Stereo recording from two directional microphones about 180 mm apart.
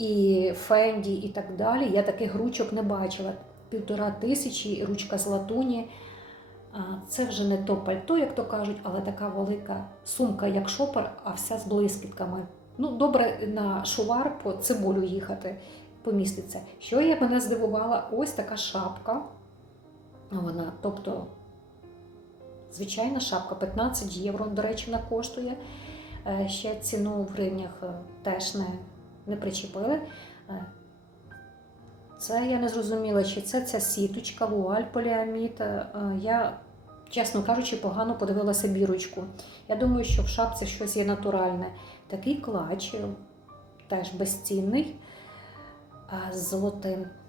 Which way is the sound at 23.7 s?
30° left (ahead or behind).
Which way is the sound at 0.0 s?
20° left (ahead or behind).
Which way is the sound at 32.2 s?
25° left (ahead or behind).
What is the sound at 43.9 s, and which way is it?
A woman's voice, 25° left (ahead or behind).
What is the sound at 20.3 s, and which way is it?
A woman's voice, 30° left (ahead or behind).